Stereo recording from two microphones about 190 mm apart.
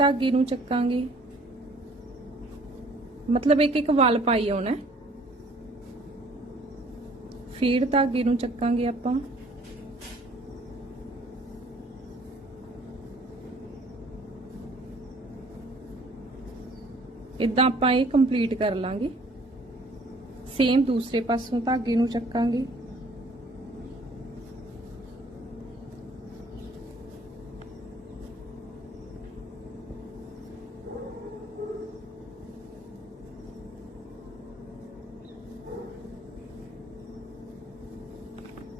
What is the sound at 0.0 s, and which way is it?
A woman's voice, 25° right (ahead or behind).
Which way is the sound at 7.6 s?
30° right (ahead or behind).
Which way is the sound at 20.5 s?
30° right (ahead or behind).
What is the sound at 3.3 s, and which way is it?
A woman's voice, 30° right (ahead or behind).